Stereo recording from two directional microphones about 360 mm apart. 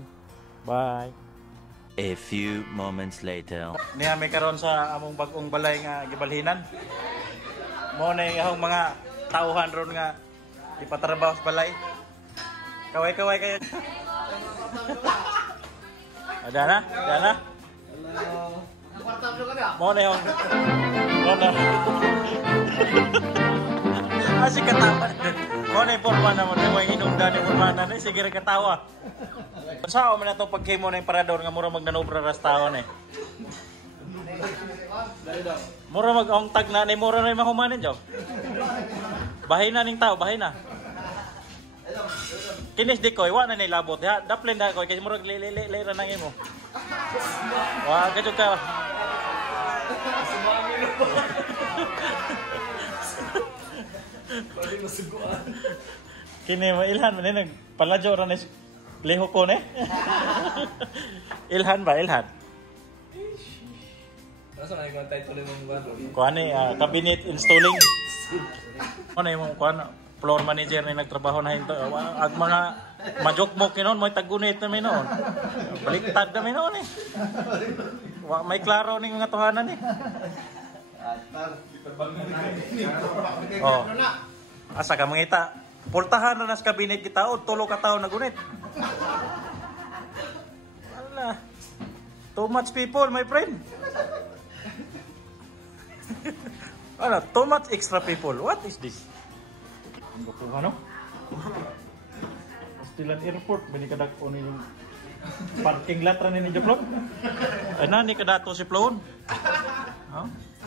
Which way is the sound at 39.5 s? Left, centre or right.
Centre.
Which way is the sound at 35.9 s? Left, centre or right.
Centre.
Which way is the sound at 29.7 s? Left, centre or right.
Centre.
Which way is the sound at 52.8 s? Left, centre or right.
Centre.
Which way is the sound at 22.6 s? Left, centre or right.
Right.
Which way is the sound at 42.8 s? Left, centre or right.
Centre.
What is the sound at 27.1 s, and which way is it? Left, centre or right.
A man's voice, centre.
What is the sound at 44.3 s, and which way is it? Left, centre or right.
A man's voice, centre.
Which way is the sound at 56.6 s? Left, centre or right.
Centre.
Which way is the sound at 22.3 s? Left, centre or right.
Centre.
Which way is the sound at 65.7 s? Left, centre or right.
Right.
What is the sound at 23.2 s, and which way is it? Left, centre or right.
Music, centre.